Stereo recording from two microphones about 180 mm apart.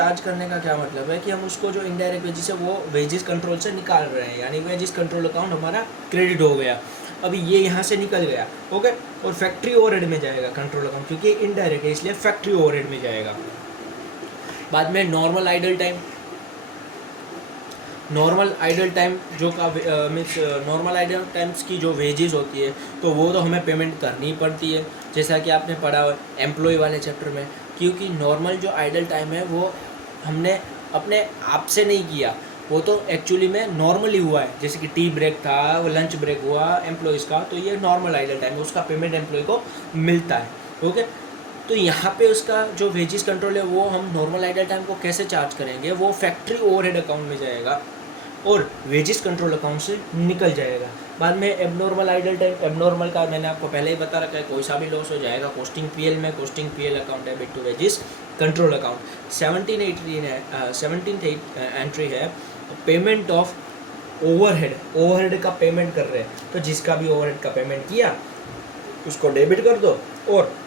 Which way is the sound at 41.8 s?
65° right (ahead or behind).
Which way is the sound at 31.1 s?
65° right (ahead or behind).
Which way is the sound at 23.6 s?
70° right (ahead or behind).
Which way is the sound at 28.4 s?
75° right (ahead or behind).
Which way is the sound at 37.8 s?
65° right (ahead or behind).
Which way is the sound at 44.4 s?
65° right (ahead or behind).